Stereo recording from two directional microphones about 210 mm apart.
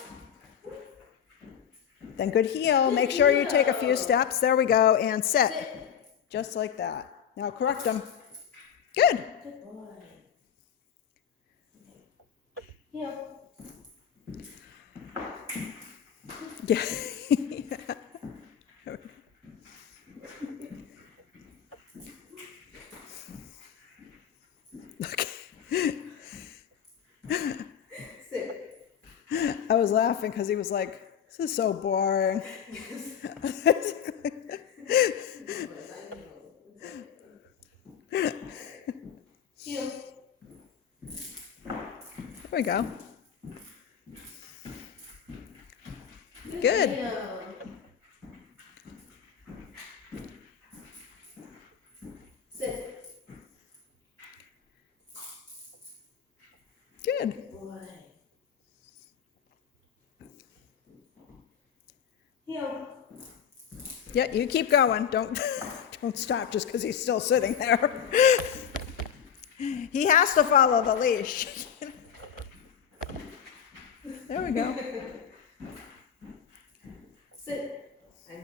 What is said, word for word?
Then good heel. Make sure you take a few steps. There we go. And sit. sit. Just like that. Now correct them. Good. Good boy. Heel. Yeah. Look. Sit. I was laughing because he was like, this is so boring. Heel. There we go. Good. Sit. Good. Heel. Yeah, you keep going. Don't don't stop just because he's still sitting there. He has to follow the leash. There we go. Sit.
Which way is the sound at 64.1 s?
50° left (ahead or behind).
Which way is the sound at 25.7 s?
50° left (ahead or behind).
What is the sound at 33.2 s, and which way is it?
Chuckle, 55° left (ahead or behind).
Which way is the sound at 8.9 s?
50° left (ahead or behind).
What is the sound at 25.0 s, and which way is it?
Dog, 45° left (ahead or behind).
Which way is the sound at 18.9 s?
50° left (ahead or behind).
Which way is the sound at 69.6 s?
35° left (ahead or behind).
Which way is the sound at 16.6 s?
50° left (ahead or behind).